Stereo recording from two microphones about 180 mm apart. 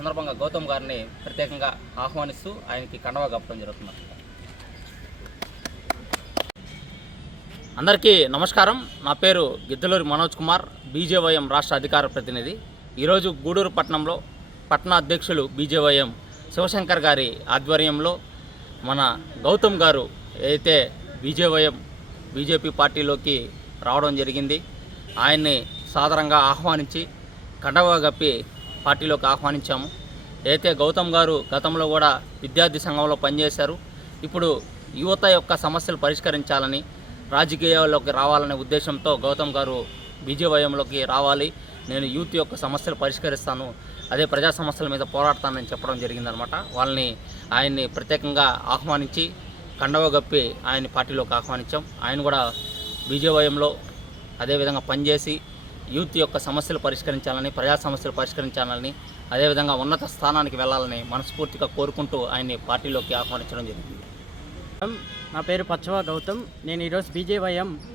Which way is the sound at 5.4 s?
65° right (ahead or behind).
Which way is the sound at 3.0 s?
35° right (ahead or behind).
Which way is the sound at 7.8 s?
5° right (ahead or behind).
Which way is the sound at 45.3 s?
10° right (ahead or behind).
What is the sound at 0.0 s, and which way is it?
Speech, 10° right (ahead or behind).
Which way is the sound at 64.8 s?
5° right (ahead or behind).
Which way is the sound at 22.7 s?
10° right (ahead or behind).